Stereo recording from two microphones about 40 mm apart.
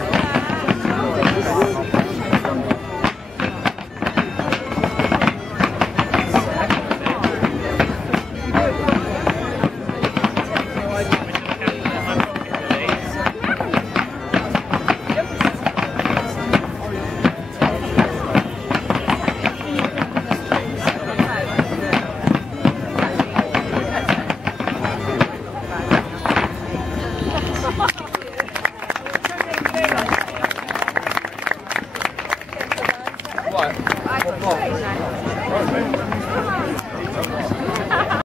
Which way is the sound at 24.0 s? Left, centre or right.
Centre.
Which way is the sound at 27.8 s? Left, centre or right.
Right.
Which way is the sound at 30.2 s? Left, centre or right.
Right.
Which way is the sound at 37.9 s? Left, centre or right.
Right.